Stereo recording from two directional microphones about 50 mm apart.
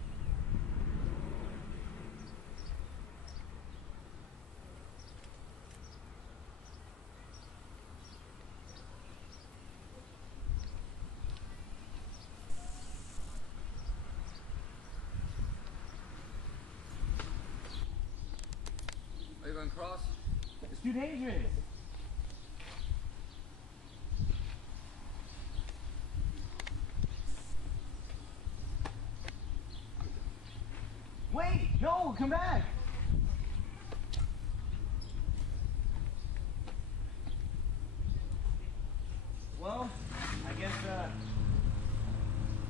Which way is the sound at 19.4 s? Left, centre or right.
Centre.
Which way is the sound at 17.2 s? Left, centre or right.
Left.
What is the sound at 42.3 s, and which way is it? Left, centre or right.
Vehicle, right.